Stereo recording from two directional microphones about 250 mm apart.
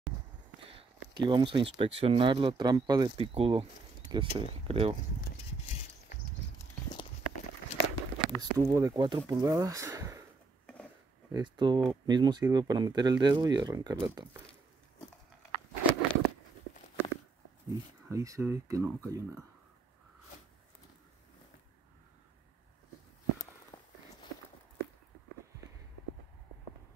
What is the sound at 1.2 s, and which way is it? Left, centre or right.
Speech, centre.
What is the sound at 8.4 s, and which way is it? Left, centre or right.
Speech, centre.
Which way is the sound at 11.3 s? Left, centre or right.
Centre.